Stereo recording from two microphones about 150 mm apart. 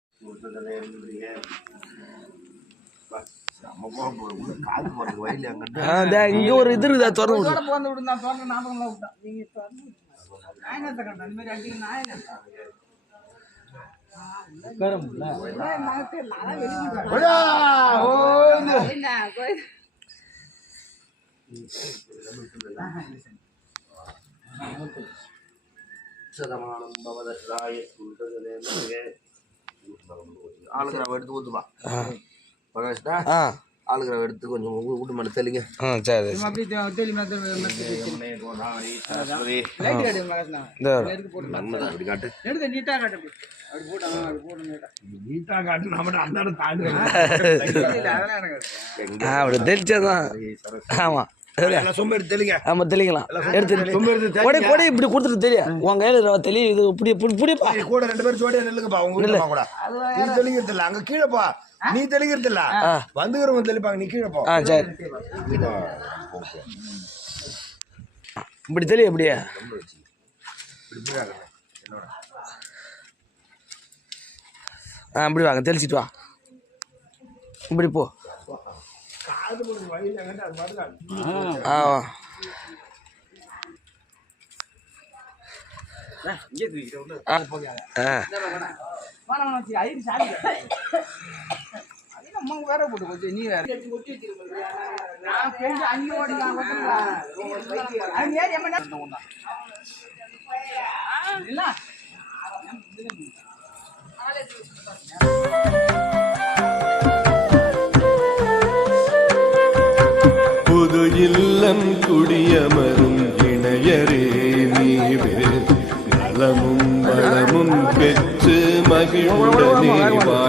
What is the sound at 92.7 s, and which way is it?
Speech, 60° left (ahead or behind).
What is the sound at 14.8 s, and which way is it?
A man's voice, 40° left (ahead or behind).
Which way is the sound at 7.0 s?
Centre (ahead or behind).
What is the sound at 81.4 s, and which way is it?
Speech, 45° left (ahead or behind).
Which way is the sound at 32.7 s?
25° right (ahead or behind).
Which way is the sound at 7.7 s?
25° left (ahead or behind).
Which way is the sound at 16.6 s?
20° left (ahead or behind).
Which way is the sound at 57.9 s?
20° right (ahead or behind).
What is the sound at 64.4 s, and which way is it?
A man's voice, 5° left (ahead or behind).